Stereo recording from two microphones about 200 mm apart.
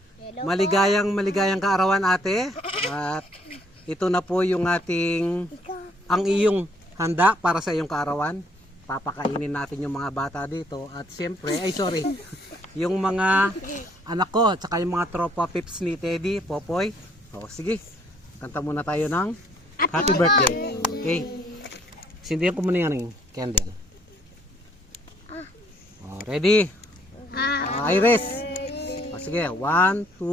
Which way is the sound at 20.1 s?
50° left (ahead or behind).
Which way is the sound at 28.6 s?
55° left (ahead or behind).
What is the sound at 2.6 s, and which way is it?
Bleat, 30° left (ahead or behind).